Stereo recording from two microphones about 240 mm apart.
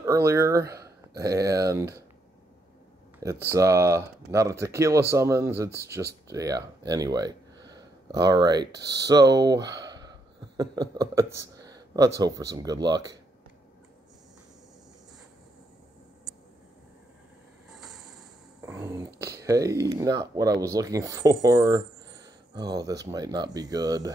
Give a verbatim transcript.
earlier, and it's uh, not a tequila summons, it's just, yeah, anyway. All right, so let's, let's hope for some good luck. Okay, not what I was looking for. Oh, this might not be good.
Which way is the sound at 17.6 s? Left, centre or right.
Centre.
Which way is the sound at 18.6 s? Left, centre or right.
Centre.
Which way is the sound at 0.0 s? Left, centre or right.
Centre.